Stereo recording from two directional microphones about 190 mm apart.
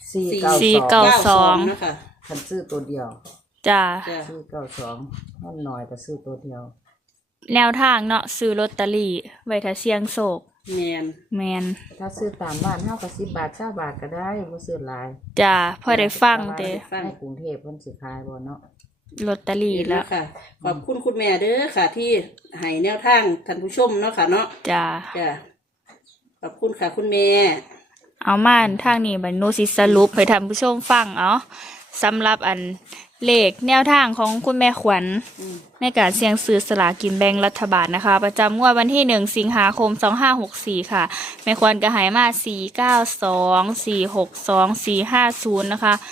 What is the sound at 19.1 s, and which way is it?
A woman's voice, centre (ahead or behind).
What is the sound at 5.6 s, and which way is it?
A woman's voice, 5° left (ahead or behind).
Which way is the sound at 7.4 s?
5° right (ahead or behind).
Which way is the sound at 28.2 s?
5° left (ahead or behind).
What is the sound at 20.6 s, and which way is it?
Speech, 55° left (ahead or behind).